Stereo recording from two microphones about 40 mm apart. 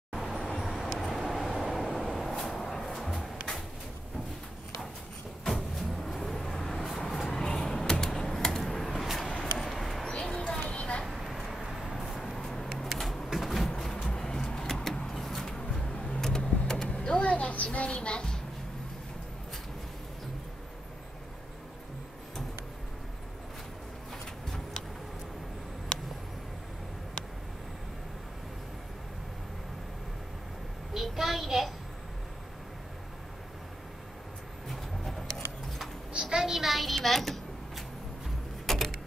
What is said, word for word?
閉まります。にかいです。下に参ります。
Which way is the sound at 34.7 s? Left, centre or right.
Centre.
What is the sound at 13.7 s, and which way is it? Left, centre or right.
Vehicle, centre.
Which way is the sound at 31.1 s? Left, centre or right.
Centre.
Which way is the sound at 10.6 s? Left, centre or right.
Left.